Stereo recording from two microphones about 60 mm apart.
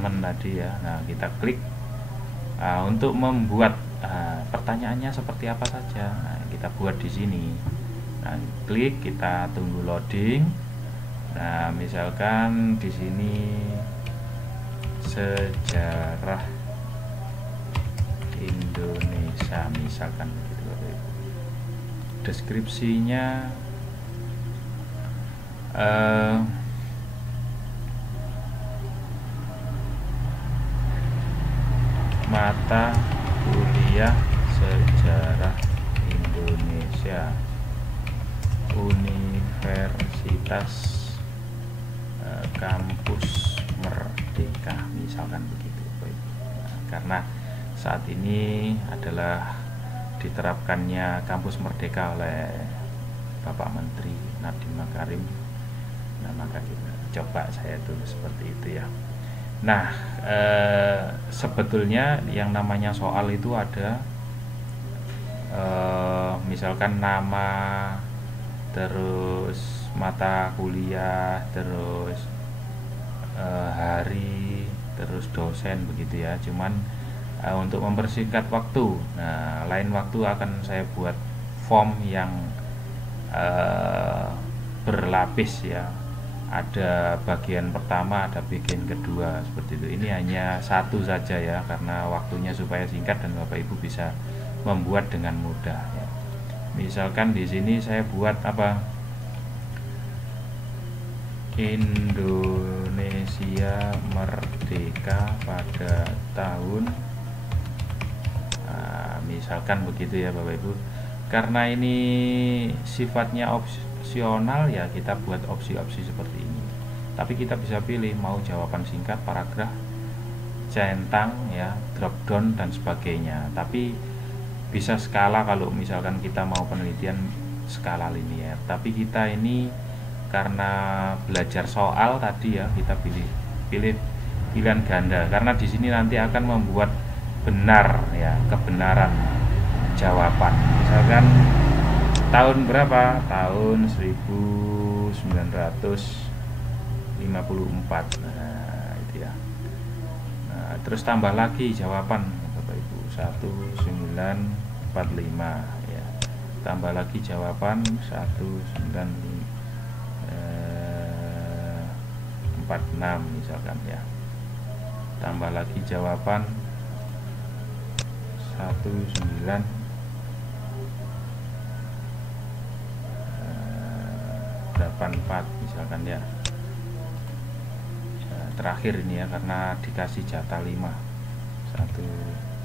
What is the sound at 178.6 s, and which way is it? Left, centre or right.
Speech, centre.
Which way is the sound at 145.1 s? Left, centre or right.
Centre.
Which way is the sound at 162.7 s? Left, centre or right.
Centre.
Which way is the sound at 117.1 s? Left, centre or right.
Centre.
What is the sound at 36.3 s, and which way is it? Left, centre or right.
Speech, centre.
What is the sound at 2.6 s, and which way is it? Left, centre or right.
Speech, centre.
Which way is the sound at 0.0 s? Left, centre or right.
Centre.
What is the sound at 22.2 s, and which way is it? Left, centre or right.
Speech, centre.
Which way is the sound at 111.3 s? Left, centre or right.
Centre.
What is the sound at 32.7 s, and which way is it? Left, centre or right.
Speech, centre.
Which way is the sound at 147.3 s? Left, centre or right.
Centre.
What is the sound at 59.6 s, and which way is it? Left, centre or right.
Speech, centre.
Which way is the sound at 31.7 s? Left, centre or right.
Centre.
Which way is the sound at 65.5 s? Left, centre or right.
Centre.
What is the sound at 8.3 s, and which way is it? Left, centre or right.
Speech, centre.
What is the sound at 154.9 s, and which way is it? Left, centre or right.
Speech, centre.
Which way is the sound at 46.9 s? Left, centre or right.
Centre.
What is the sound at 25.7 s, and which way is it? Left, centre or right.
Speech, centre.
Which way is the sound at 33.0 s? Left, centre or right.
Centre.